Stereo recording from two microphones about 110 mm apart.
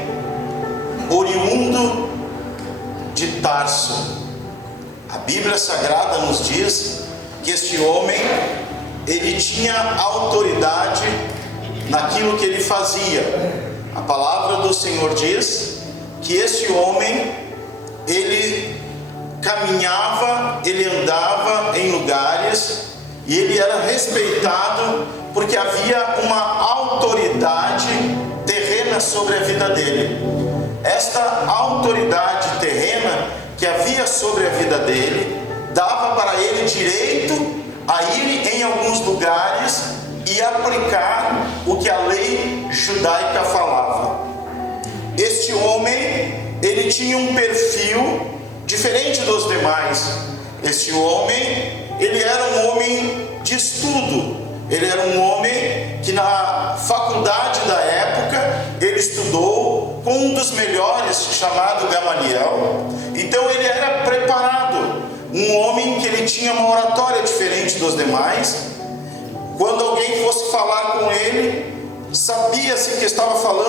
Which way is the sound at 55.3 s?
30° left (ahead or behind).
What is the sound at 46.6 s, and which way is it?
Speech, 30° left (ahead or behind).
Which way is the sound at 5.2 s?
30° left (ahead or behind).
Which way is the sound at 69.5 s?
25° left (ahead or behind).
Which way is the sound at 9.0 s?
30° left (ahead or behind).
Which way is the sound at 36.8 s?
30° left (ahead or behind).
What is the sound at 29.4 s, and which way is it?
A man's voice, 30° left (ahead or behind).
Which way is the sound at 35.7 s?
30° left (ahead or behind).